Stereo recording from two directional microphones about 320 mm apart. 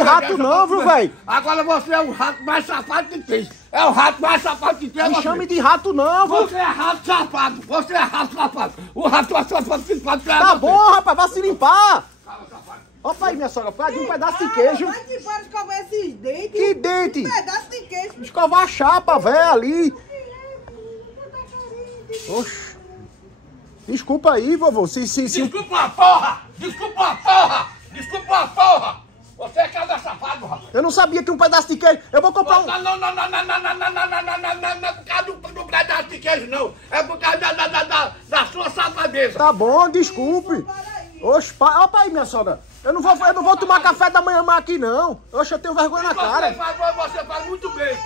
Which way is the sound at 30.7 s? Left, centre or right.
Centre.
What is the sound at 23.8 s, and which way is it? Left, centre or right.
Speech, centre.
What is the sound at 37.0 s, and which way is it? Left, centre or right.
Speech, centre.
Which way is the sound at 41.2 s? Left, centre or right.
Centre.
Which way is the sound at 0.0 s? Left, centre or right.
Centre.